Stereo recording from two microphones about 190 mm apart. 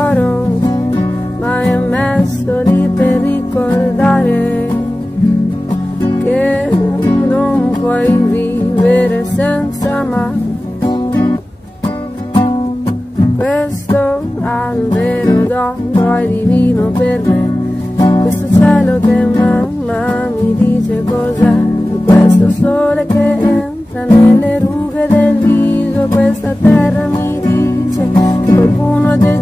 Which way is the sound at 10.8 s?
20° left (ahead or behind).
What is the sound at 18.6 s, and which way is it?
Music, 5° left (ahead or behind).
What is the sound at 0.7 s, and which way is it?
Music, 20° left (ahead or behind).